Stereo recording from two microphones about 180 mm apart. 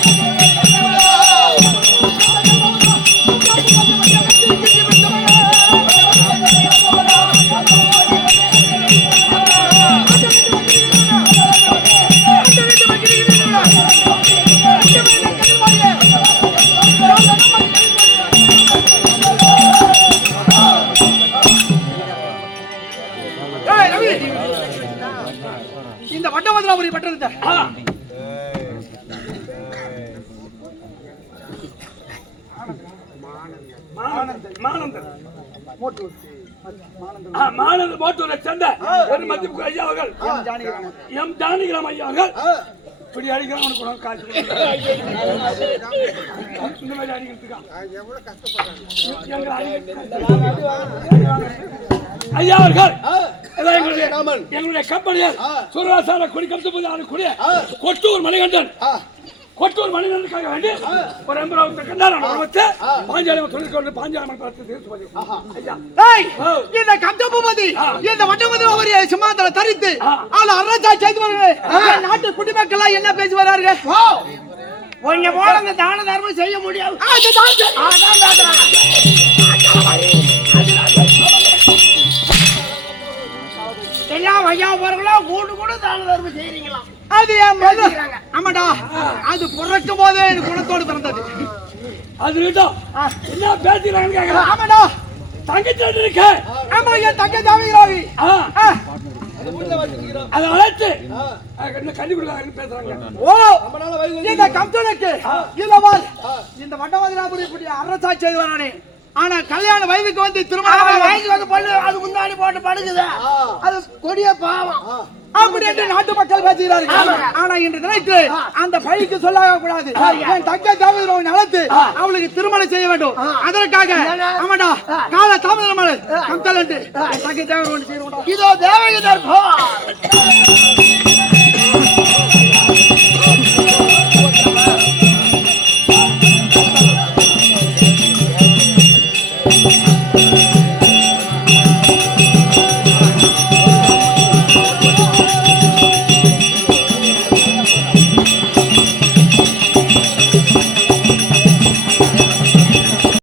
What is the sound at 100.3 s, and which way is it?
A man's voice, 25° left (ahead or behind).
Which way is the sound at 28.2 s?
35° left (ahead or behind).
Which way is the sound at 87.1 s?
5° left (ahead or behind).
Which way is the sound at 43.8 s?
10° left (ahead or behind).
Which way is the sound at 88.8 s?
20° left (ahead or behind).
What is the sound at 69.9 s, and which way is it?
A man's voice, 15° left (ahead or behind).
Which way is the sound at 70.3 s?
5° left (ahead or behind).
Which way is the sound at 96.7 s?
10° left (ahead or behind).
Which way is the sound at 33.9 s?
15° left (ahead or behind).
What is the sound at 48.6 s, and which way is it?
Speech, 5° left (ahead or behind).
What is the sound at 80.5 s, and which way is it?
Music, 10° left (ahead or behind).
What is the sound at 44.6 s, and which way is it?
Speech, 35° right (ahead or behind).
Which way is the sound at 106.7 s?
15° left (ahead or behind).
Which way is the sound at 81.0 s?
25° left (ahead or behind).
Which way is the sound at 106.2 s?
25° left (ahead or behind).